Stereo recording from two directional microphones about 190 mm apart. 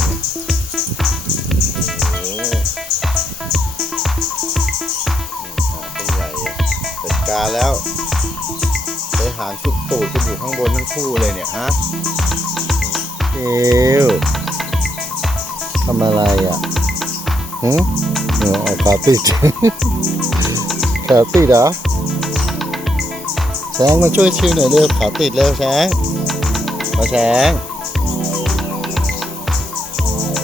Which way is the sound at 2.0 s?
Centre (ahead or behind).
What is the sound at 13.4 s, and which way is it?
Music, 15° right (ahead or behind).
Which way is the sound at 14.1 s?
Centre (ahead or behind).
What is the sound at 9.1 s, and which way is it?
Speech, centre (ahead or behind).